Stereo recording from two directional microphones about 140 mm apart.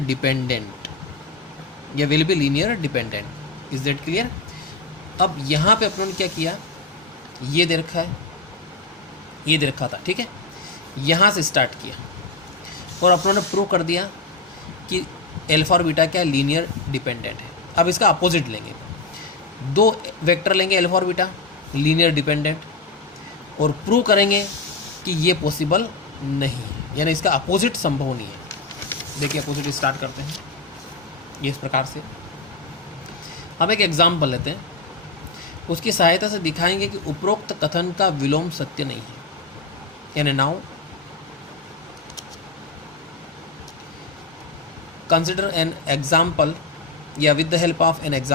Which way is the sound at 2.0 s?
90° left.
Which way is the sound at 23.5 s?
75° left (ahead or behind).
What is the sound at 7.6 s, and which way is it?
Speech, 85° left.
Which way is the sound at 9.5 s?
85° left.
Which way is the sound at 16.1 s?
90° left.